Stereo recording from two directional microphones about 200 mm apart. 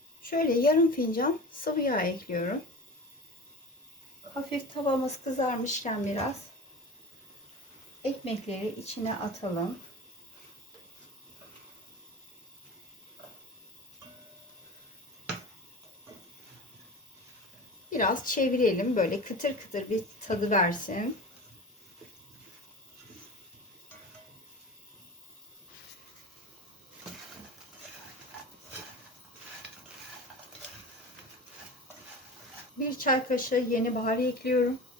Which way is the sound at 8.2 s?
30° left (ahead or behind).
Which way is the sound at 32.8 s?
45° left (ahead or behind).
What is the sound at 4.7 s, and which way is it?
A woman's voice, 35° left (ahead or behind).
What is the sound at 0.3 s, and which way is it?
Speech, 45° left (ahead or behind).